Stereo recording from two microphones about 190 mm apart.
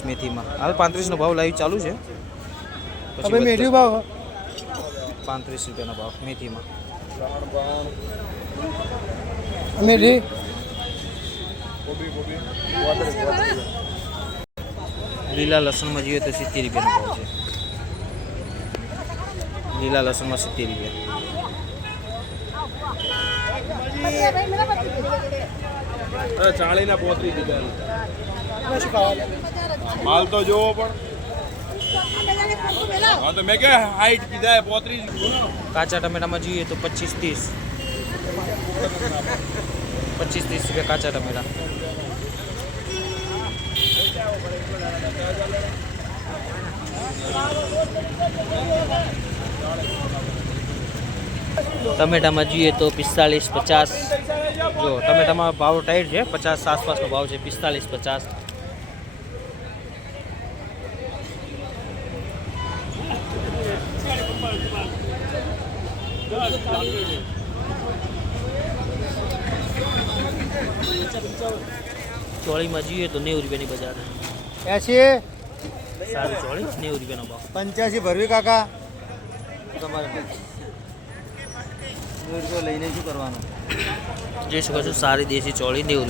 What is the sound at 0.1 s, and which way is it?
Speech, 5° left (ahead or behind).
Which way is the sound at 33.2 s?
45° right (ahead or behind).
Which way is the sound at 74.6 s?
5° left (ahead or behind).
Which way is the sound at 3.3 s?
15° right (ahead or behind).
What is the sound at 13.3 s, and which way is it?
Speech, 60° right (ahead or behind).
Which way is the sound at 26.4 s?
35° right (ahead or behind).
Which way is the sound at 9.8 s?
25° right (ahead or behind).